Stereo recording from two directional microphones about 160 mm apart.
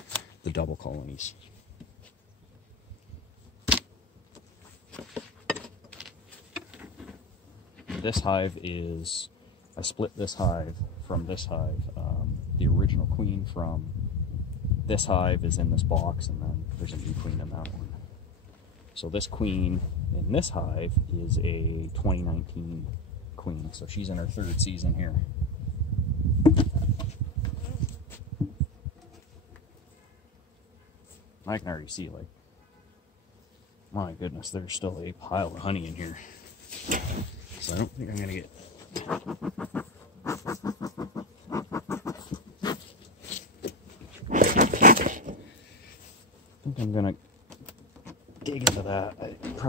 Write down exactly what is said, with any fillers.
the double colonies. This hive is, I split this hive from this hive. Um, the original queen from this hive is in this box, and then there's a new queen in that one. So this queen in this hive is a twenty nineteen queen, so she's in her third season here. I can already see, like, my goodness, there's still a pile of honey in here. So I don't think I'm gonna get I think I'm gonna dig into that. I probably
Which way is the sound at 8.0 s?
25° left (ahead or behind).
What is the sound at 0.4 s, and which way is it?
Speech, 90° left.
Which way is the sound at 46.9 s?
30° left (ahead or behind).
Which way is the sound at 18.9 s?
35° left (ahead or behind).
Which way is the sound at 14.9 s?
35° left (ahead or behind).